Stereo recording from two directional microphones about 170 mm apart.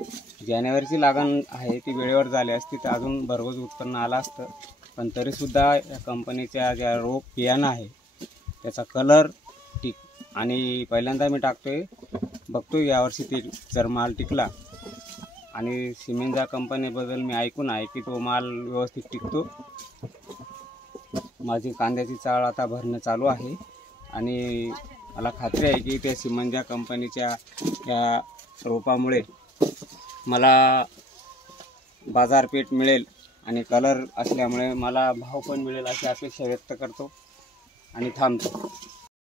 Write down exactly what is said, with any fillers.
जानेवारीची लागण आहे ती वेळेवर झाली असती तर अजून भरघोस उत्पन्न आलं असतं, पण तरीसुद्धा या कंपनीच्या ज्या रोप बियाणं आहे त्याचा कलर टिक आणि पहिल्यांदा मी टाकतोय बघतोय यावर्षी ते जर माल टिकला आणि सिमेंजा कंपनीबद्दल मी ऐकून आहे की तो माल व्यवस्थित टिकतो. माझी कांद्याची चाळ आता भरणं चालू आहे आणि मला खात्री आहे की त्या सिमेंजा कंपनीच्या या रोपामुळे मला बाजारपेठ मिळेल आणि कलर असल्यामुळे मला भाव पण मिळेल अशी अपेक्षा व्यक्त करतो आणि थांबतो.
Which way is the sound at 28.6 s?
60° left (ahead or behind).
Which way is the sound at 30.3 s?
70° left (ahead or behind).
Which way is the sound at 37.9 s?
25° left (ahead or behind).